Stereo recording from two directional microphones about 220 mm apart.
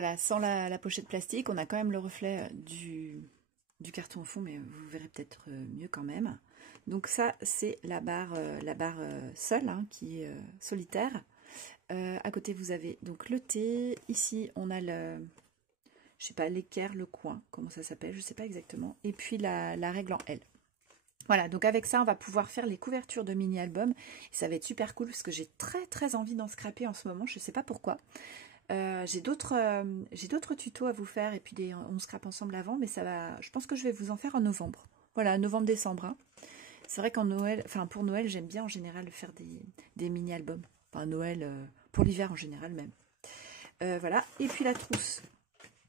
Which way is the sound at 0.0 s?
35° right (ahead or behind).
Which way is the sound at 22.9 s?
45° right (ahead or behind).